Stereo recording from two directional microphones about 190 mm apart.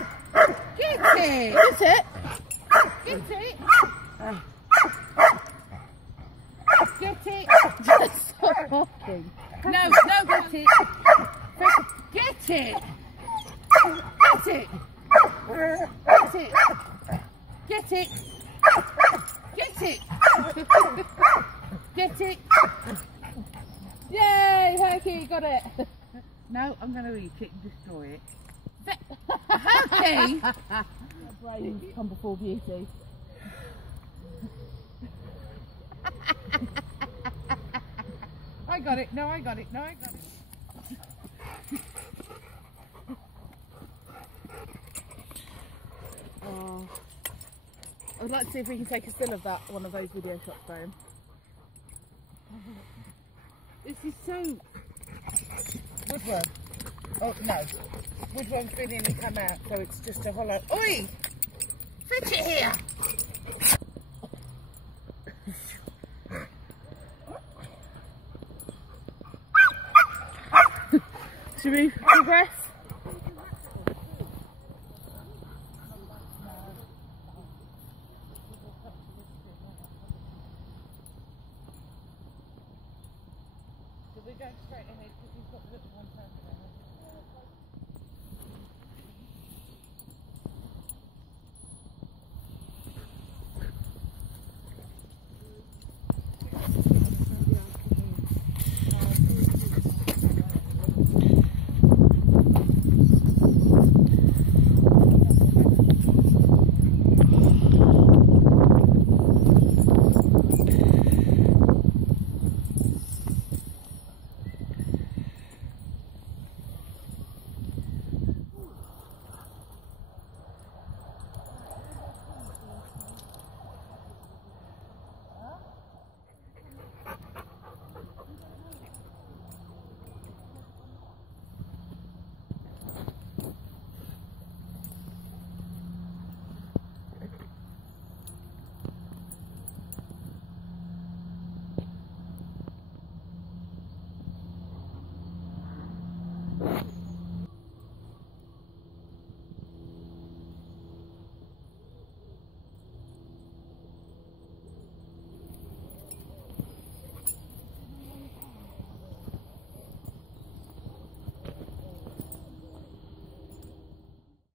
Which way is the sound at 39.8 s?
50° right (ahead or behind).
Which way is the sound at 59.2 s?
50° left (ahead or behind).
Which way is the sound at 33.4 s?
55° right (ahead or behind).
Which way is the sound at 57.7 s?
5° right (ahead or behind).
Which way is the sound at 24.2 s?
45° left (ahead or behind).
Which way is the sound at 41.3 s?
Centre (ahead or behind).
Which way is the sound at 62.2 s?
55° left (ahead or behind).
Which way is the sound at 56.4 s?
Centre (ahead or behind).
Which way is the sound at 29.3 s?
45° left (ahead or behind).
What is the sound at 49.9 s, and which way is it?
Speech, 20° left (ahead or behind).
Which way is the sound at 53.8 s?
45° left (ahead or behind).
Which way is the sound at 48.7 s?
35° left (ahead or behind).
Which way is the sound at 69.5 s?
10° right (ahead or behind).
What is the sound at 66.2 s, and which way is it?
Dog, centre (ahead or behind).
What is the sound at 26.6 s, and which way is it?
Speech, 50° right (ahead or behind).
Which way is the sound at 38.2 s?
50° right (ahead or behind).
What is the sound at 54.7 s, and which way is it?
Dog, 60° right (ahead or behind).